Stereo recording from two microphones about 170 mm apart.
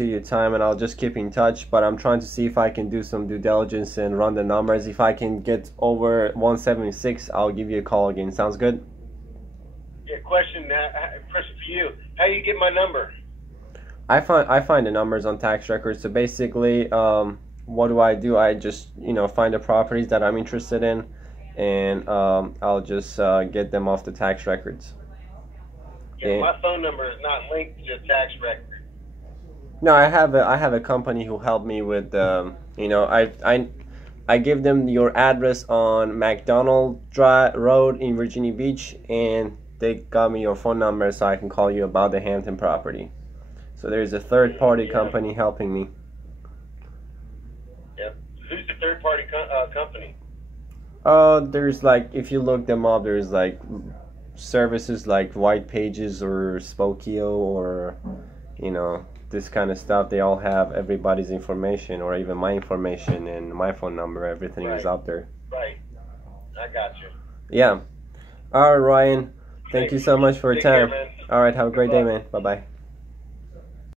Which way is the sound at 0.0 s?
15° right (ahead or behind).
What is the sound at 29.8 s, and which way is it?
Speech, 15° right (ahead or behind).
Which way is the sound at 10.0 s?
35° left (ahead or behind).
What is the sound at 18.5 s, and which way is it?
Speech, 5° right (ahead or behind).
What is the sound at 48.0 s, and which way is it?
Telephone, 35° left (ahead or behind).